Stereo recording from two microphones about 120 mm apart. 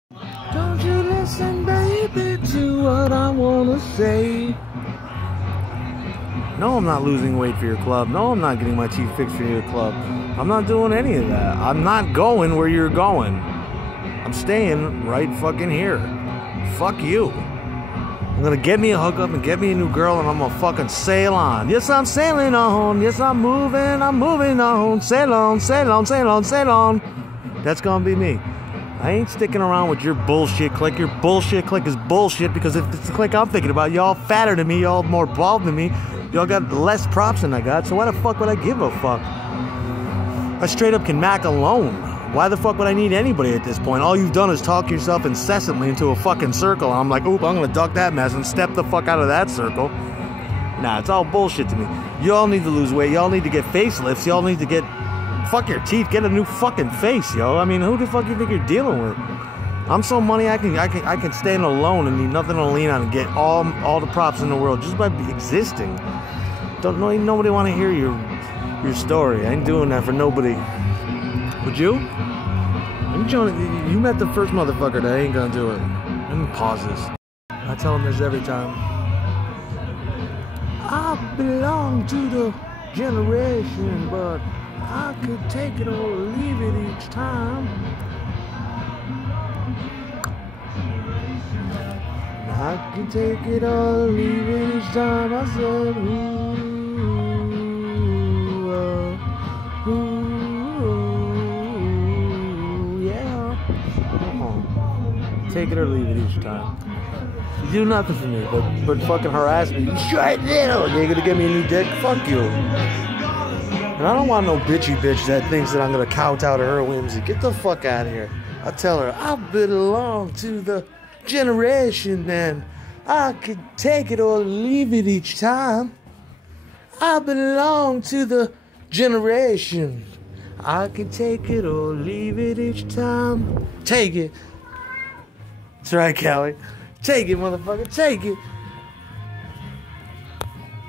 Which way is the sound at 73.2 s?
10° right (ahead or behind).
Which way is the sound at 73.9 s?
25° right (ahead or behind).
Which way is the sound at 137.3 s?
10° right (ahead or behind).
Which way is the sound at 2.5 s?
10° left (ahead or behind).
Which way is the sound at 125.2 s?
30° right (ahead or behind).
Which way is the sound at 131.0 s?
25° right (ahead or behind).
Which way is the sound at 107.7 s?
15° right (ahead or behind).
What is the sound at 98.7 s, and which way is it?
Music, centre (ahead or behind).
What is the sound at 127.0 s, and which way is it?
Speech, 15° right (ahead or behind).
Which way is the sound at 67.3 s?
10° right (ahead or behind).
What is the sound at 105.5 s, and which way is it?
Music, 15° right (ahead or behind).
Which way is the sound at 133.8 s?
35° right (ahead or behind).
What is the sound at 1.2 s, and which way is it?
Music, 20° right (ahead or behind).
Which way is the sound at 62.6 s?
Centre (ahead or behind).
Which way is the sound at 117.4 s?
25° right (ahead or behind).